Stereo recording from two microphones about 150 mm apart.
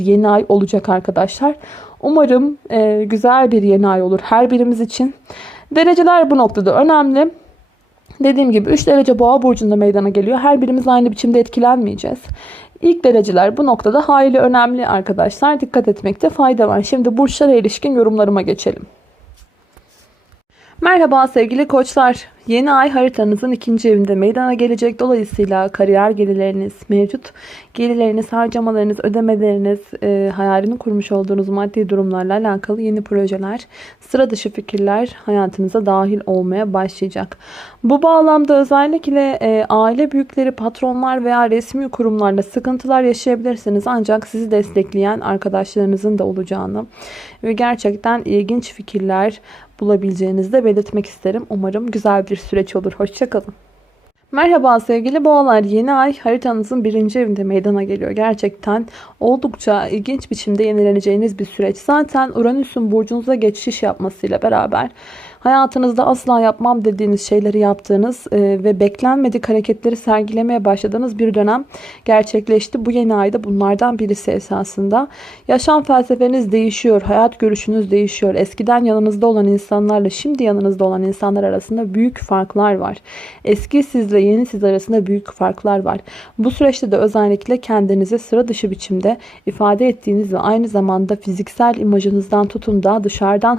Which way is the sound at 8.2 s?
15° left (ahead or behind).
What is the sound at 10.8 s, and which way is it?
A woman's voice, 5° left (ahead or behind).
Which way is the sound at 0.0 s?
5° left (ahead or behind).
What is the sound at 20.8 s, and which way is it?
Speech, centre (ahead or behind).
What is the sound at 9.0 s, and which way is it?
A woman's voice, 10° left (ahead or behind).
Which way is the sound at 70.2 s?
5° left (ahead or behind).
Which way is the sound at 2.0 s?
25° left (ahead or behind).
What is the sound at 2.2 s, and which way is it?
A woman's voice, 15° left (ahead or behind).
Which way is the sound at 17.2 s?
Centre (ahead or behind).